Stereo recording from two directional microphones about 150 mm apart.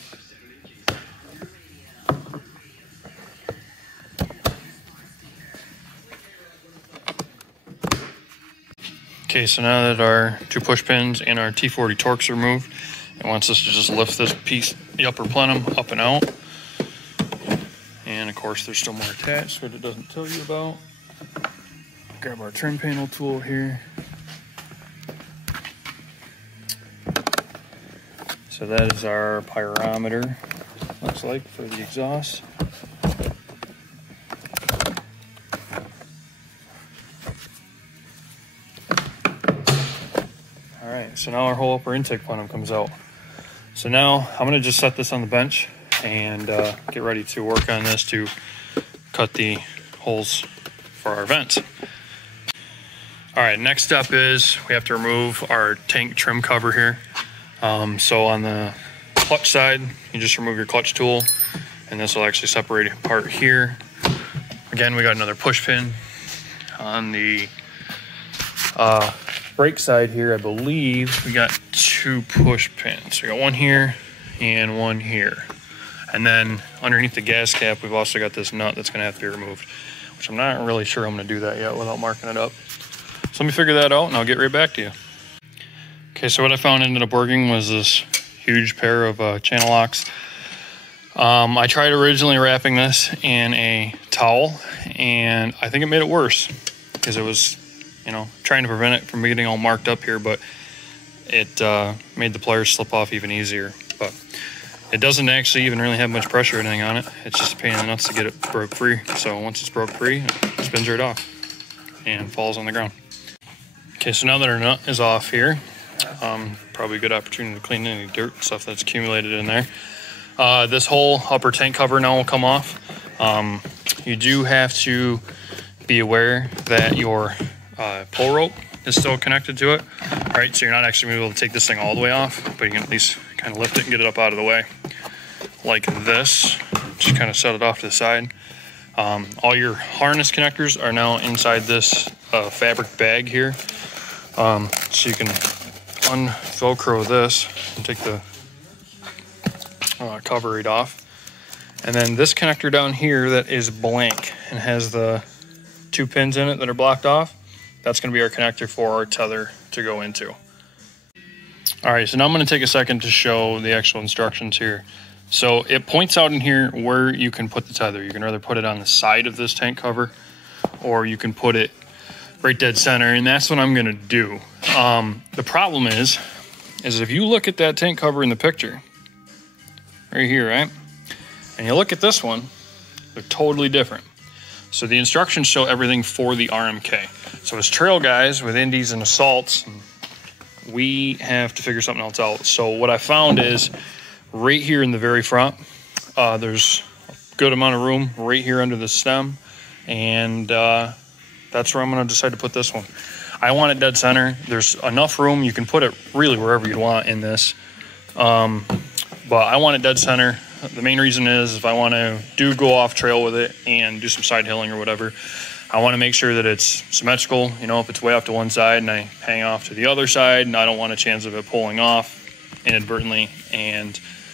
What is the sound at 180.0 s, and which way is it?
Speech, centre (ahead or behind).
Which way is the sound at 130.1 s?
20° right (ahead or behind).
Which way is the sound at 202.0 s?
25° right (ahead or behind).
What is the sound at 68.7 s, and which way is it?
Speech, 10° left (ahead or behind).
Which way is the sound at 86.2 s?
Centre (ahead or behind).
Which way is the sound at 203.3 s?
10° right (ahead or behind).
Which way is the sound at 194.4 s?
5° right (ahead or behind).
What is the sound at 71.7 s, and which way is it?
Speech, 15° right (ahead or behind).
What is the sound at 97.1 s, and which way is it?
Speech, 20° right (ahead or behind).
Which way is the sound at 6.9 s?
5° right (ahead or behind).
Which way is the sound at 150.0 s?
5° right (ahead or behind).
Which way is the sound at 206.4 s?
5° left (ahead or behind).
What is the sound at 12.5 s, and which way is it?
Speech, 20° right (ahead or behind).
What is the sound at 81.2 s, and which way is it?
Speech, 20° right (ahead or behind).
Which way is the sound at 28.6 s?
10° left (ahead or behind).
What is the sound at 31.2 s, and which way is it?
Speech, 15° left (ahead or behind).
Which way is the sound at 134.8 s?
20° right (ahead or behind).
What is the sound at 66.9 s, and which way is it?
Speech, 10° right (ahead or behind).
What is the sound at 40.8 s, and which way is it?
Speech, 25° left (ahead or behind).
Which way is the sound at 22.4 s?
20° left (ahead or behind).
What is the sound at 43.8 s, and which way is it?
Speech, 10° left (ahead or behind).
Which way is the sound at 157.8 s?
Centre (ahead or behind).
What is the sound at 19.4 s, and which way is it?
Speech, 35° left (ahead or behind).